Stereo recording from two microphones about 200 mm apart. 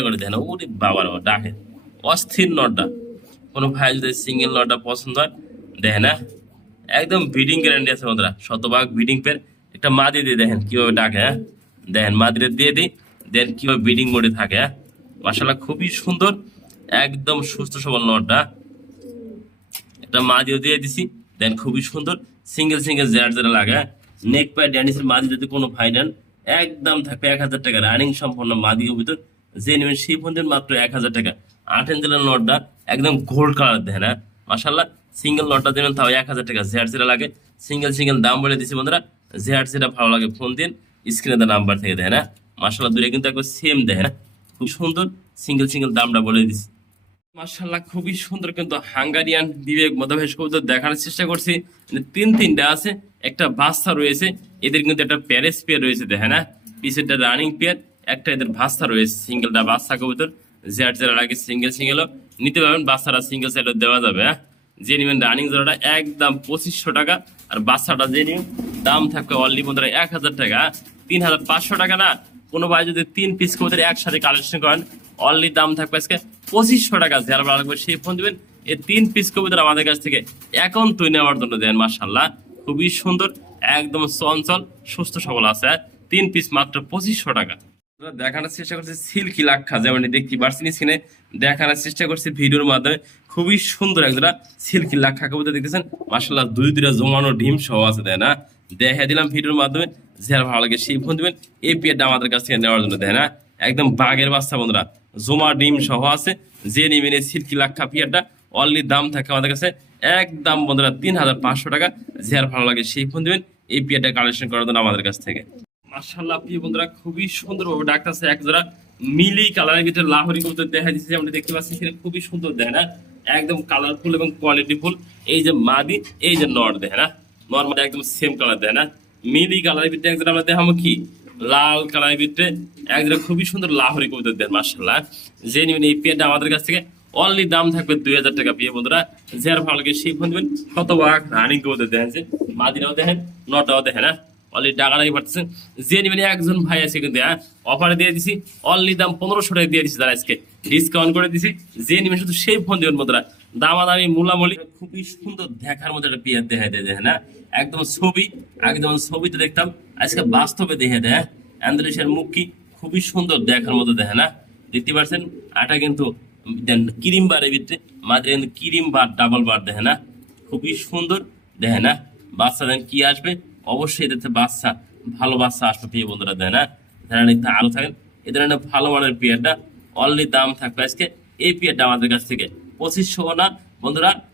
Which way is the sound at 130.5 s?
Centre (ahead or behind).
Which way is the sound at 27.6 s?
15° right (ahead or behind).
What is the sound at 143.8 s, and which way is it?
A man's voice, centre (ahead or behind).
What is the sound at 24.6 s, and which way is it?
Speech, 15° right (ahead or behind).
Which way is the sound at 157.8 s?
15° right (ahead or behind).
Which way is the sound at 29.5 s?
10° right (ahead or behind).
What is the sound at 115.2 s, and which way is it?
A man's voice, 5° left (ahead or behind).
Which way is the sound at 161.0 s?
10° left (ahead or behind).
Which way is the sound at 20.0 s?
5° left (ahead or behind).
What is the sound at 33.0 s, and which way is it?
A man's voice, 5° left (ahead or behind).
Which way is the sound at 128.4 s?
30° right (ahead or behind).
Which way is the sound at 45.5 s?
30° right (ahead or behind).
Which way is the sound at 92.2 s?
10° left (ahead or behind).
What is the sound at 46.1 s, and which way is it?
Speech, 35° right (ahead or behind).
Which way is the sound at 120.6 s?
40° right (ahead or behind).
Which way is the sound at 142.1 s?
20° right (ahead or behind).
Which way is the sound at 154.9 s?
10° right (ahead or behind).